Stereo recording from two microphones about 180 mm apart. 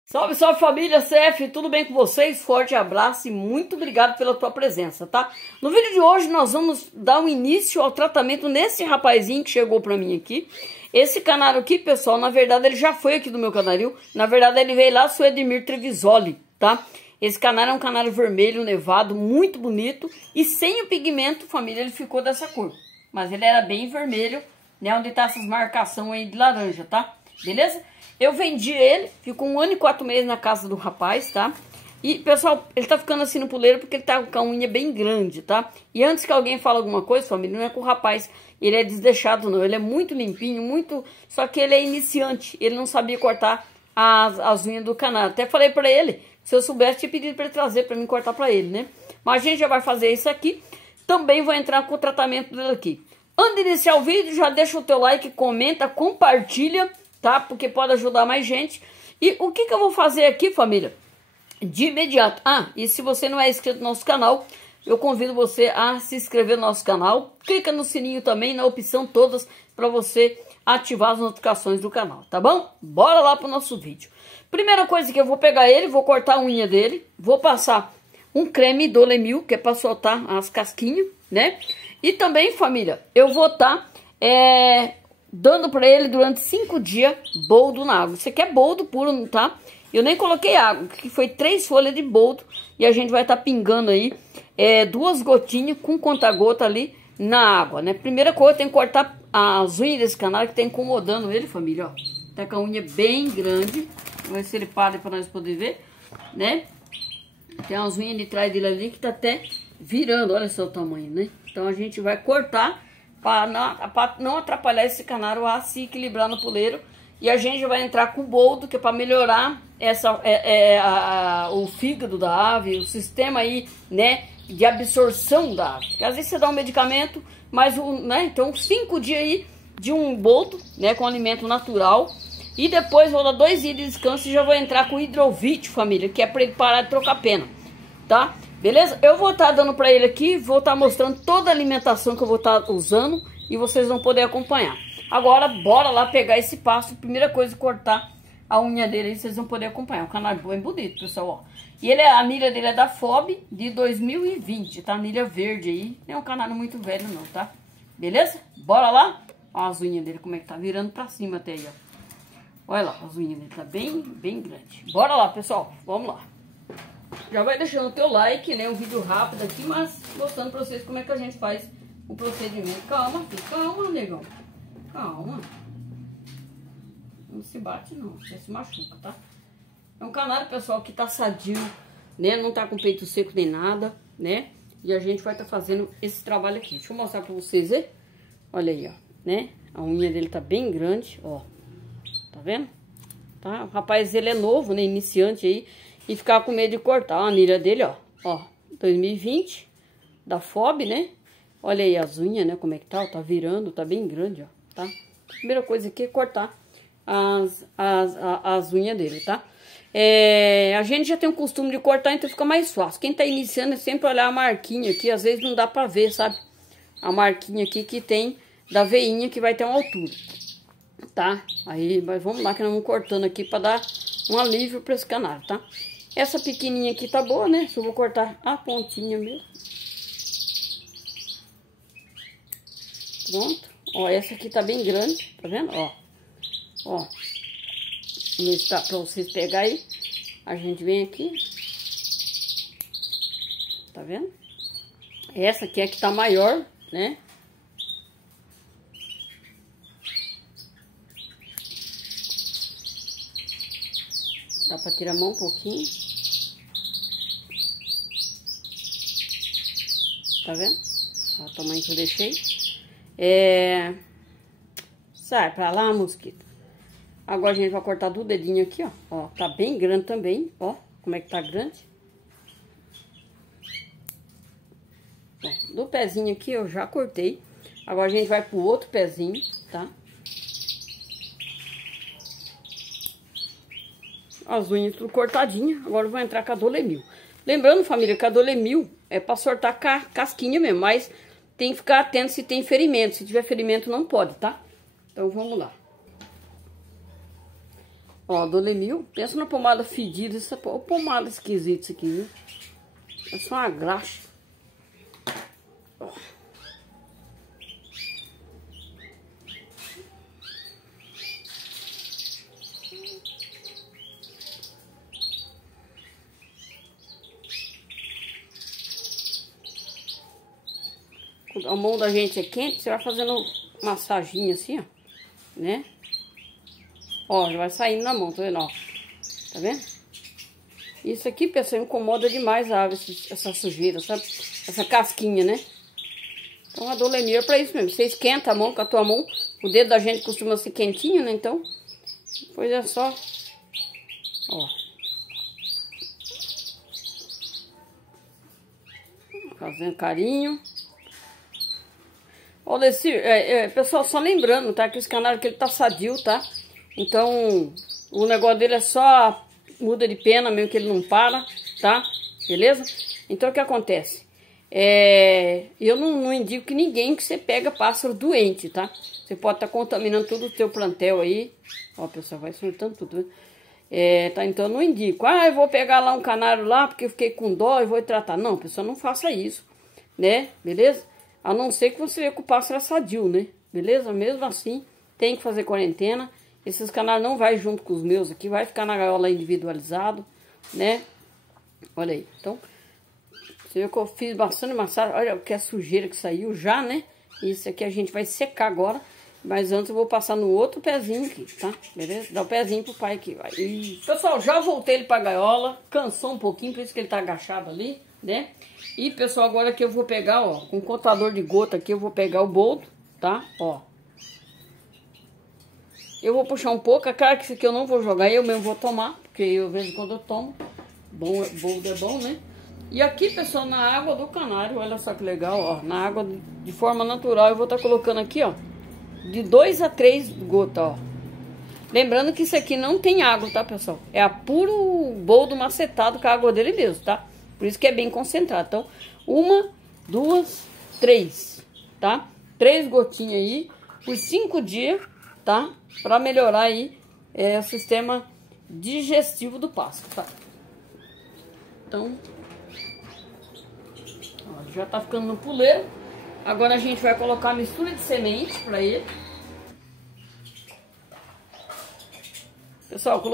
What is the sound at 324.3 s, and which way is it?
Speech, 5° left (ahead or behind).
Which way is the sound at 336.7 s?
5° left (ahead or behind).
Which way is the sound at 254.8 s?
25° left (ahead or behind).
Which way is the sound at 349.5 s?
5° left (ahead or behind).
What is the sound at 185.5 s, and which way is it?
Speech, 75° right (ahead or behind).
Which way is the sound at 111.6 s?
5° left (ahead or behind).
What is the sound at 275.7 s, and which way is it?
Speech, 20° left (ahead or behind).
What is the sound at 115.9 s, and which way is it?
A woman's voice, 15° left (ahead or behind).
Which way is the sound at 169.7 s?
35° right (ahead or behind).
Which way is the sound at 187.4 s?
25° right (ahead or behind).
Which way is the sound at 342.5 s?
5° left (ahead or behind).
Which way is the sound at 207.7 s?
5° right (ahead or behind).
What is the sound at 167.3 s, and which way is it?
Speech, 55° right (ahead or behind).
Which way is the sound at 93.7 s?
10° left (ahead or behind).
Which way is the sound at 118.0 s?
15° left (ahead or behind).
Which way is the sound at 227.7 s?
40° left (ahead or behind).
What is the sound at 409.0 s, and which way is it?
Speech, 65° right (ahead or behind).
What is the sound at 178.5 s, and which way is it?
Speech, 35° right (ahead or behind).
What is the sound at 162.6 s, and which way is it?
A woman's voice, 5° left (ahead or behind).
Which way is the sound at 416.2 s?
Centre (ahead or behind).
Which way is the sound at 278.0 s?
15° left (ahead or behind).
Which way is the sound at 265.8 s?
20° left (ahead or behind).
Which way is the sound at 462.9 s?
5° left (ahead or behind).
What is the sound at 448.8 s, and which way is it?
A woman's voice, 30° left (ahead or behind).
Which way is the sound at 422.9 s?
65° right (ahead or behind).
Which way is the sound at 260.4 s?
10° left (ahead or behind).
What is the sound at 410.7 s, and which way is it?
Speech, 45° right (ahead or behind).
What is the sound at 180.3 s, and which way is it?
A woman's voice, 40° right (ahead or behind).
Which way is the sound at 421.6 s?
40° right (ahead or behind).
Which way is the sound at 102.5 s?
15° left (ahead or behind).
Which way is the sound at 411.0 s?
15° right (ahead or behind).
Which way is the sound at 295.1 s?
55° right (ahead or behind).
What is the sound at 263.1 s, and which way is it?
Speech, 5° left (ahead or behind).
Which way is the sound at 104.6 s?
5° left (ahead or behind).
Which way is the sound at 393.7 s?
Centre (ahead or behind).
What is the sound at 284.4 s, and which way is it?
Speech, centre (ahead or behind).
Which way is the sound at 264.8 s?
15° left (ahead or behind).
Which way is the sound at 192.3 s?
5° right (ahead or behind).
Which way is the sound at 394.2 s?
5° left (ahead or behind).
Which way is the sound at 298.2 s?
15° right (ahead or behind).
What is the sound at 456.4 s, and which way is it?
A man's voice, 70° right (ahead or behind).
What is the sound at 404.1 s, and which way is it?
Speech, 10° right (ahead or behind).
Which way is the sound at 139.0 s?
15° left (ahead or behind).